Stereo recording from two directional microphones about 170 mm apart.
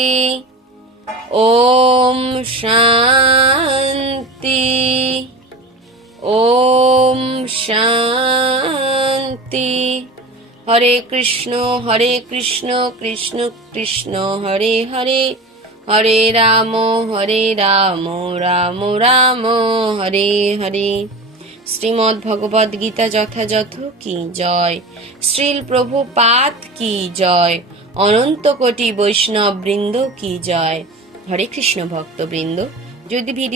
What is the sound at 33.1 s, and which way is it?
Speech, 45° right (ahead or behind).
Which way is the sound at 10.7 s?
35° right (ahead or behind).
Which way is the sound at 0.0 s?
35° right (ahead or behind).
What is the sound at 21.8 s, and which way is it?
Music, 40° right (ahead or behind).